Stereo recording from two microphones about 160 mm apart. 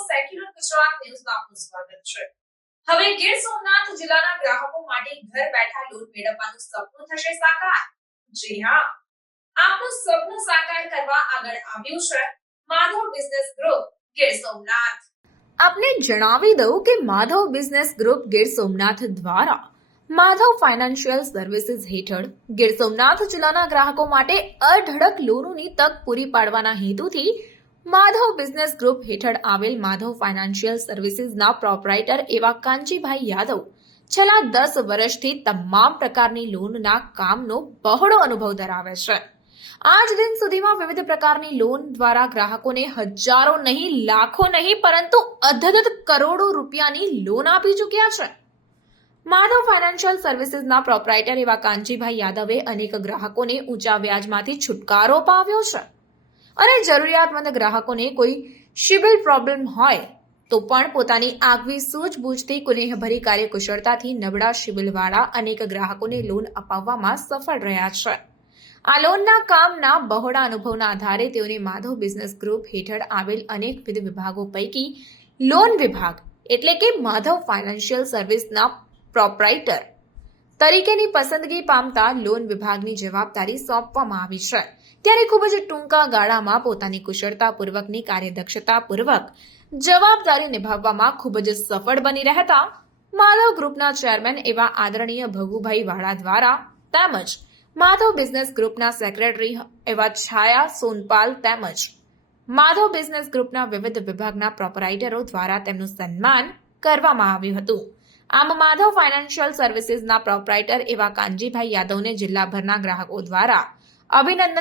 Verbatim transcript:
Secular Gujarat ન્યૂઝમાં આપનું સ્વાગત છે। હવે ગીર સોમનાથ જિલ્લાના ગ્રાહકો માટે ઘર બેઠા લોન મેળવવાનું સપનું થશે સાકાર। જી હા, આપનું સપનું સાકાર કરવા આગળ આવ્યું છે માધવ બિઝનેસ ગ્રુપ ગીર સોમનાથ। આપને જણાવી દઉં કે માધવ બિઝનેસ ગ્રુપ ગીર સોમનાથ દ્વારા માધવ ફાઇનાન્શિયલ સર્વિસીસ હેઠળ ગીર સોમનાથ જિલ્લાના ગ્રાહકો માટે અઢળક લોનોની તક પૂરી પાડવાના હેતુથી માધવ બિઝનેસ ગ્રુપ હેઠળ આવેલ માધવ ફાઇનાન્શિયલ સર્વિસીસના પ્રોપરાઇટર એવા કાંજીભાઈ યાદવ છેલ્લા દસ વર્ષથી તમામ પ્રકારની લોનના કામનો બહોળો અનુભવ ધરાવે છે। આજ દિન સુધીમાં વિવિધ પ્રકારની લોન દ્વારા ગ્રાહકોને હજારો નહીં, લાખો નહીં, પરંતુ અધધધ કરોડો રૂપિયાની લોન આપી ચૂક્યા છે। માધવ ફાઇનાન્શિયલ સર્વિસીસના પ્રોપરાઇટર એવા કાંજીભાઈ યાદવે અનેક ગ્રાહકોને ઊંચા વ્યાજમાંથી છુટકારો અપાવ્યો છે અને જરૂરિયાતમંદ ગ્રાહકોને કોઈ સિબિલ પ્રોબ્લેમ હોય તો પણ પોતાની આગવી સૂઝબૂછથી ગુનેહભરી કાર્યકુશળતાથી નબળા સિબિલવાળા અનેક ગ્રાહકોને લોન અપાવવામાં સફળ રહ્યા છે। આ લોનના કામના બહોળા અનુભવના આધારે તેઓને માધવ બિઝનેસ ગ્રુપ હેઠળ આવેલ અનેકવિધ વિભાગો પૈકી લોન વિભાગ એટલે કે માધવ ફાઇનાન્શિયલ સર્વિસના પ્રોપરાઇટર તરીકેની પસંદગી પામતા લોન વિભાગની જવાબદારી સોંપવામાં આવી છે। ત્યારે ખૂબ જ ટૂંકા ગાળામાં પોતાની કુશળતાપૂર્વકની કાર્યદક્ષતાપૂર્વક જવાબદારી નિભાવવામાં ખૂબ જ સફળ બની રહેતા માધવ ગ્રુપના ચેરમેન એવા આદરણીય ભગુભાઈ વાળા દ્વારા તેમજ માધવ બિઝનેસ ગ્રુપના સેક્રેટરી એવા છાયા સોનપાલ તેમજ માધવ બિઝનેસ ગ્રુપના વિવિધ વિભાગના પ્રોપરાઇટરો દ્વારા તેમનું સન્માન કરવામાં આવ્યું હતું। આમ માધવ ફાઇનાન્શિયલ સર્વિસીસના પ્રોપરાઇટર એવા કાંજીભાઈ યાદવને જિલ્લાભરના ગ્રાહકો દ્વારા અભિનંદન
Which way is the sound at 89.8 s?
20° right (ahead or behind).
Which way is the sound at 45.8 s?
25° right (ahead or behind).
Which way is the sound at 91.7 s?
30° right (ahead or behind).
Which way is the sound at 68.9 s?
20° right (ahead or behind).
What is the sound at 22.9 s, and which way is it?
A woman's voice, 20° right (ahead or behind).